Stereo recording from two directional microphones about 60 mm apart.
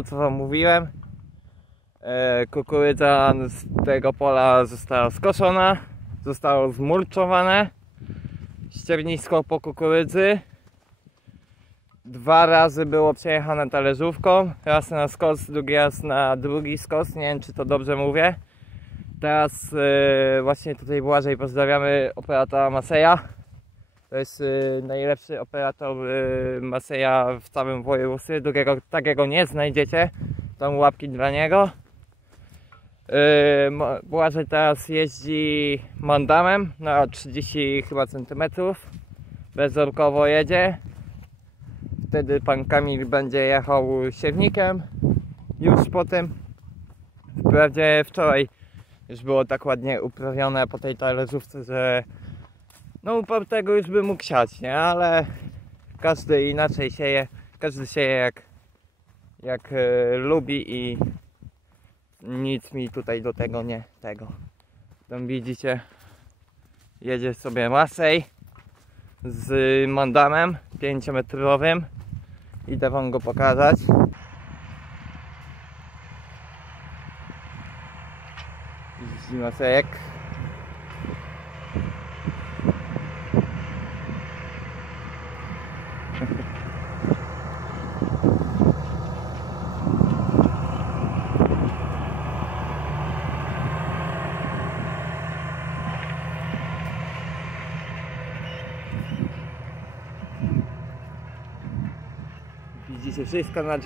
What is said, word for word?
Co wam mówiłem, e, kukurydza z tego pola została skoszona, zostało zmulczowane, ściernisko po kukurydzy. Dwa razy było przejechane talerzówką, raz na skos, drugi raz na drugi skos, nie wiem czy to dobrze mówię. Teraz e, właśnie tutaj Błażej, pozdrawiamy operatora Maseja. To jest e, najlepszy operator e, Maseja w całym województwie, drugiego takiego nie znajdziecie, tam łapki dla niego. E, Błażej teraz jeździ mandamem na trzydzieści chyba centymetrów, bezorkowo jedzie. Wtedy pan Kamil będzie jechał siewnikiem już po tym. Wprawdzie wczoraj już było tak ładnie uprawione po tej talerzówce, że no upartego już by mógł siać, nie? Ale każdy inaczej sieje, każdy sieje jak, jak e, lubi i nic mi tutaj do tego nie tego. Tam widzicie, jedzie sobie Masej z mandamem pięciometrowym. Idę wam go pokazać. Widzicie Masejek. Widzicie wszystko na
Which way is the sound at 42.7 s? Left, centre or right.
Left.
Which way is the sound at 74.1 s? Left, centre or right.
Right.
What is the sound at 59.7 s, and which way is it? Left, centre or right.
Speech, left.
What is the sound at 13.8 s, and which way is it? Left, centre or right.
Speech, centre.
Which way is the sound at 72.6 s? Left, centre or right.
Left.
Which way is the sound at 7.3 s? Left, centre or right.
Left.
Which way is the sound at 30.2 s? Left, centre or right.
Left.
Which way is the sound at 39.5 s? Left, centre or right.
Centre.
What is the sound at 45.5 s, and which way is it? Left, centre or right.
Speech, left.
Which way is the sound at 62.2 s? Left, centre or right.
Left.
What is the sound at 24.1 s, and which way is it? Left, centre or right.
Speech, left.